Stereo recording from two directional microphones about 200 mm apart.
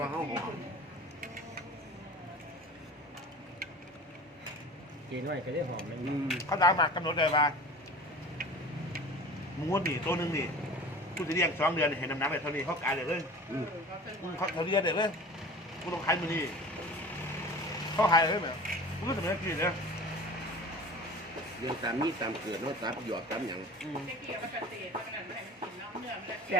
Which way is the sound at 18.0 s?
20° left (ahead or behind).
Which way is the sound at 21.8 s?
20° right (ahead or behind).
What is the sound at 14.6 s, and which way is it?
A man's voice, 25° left (ahead or behind).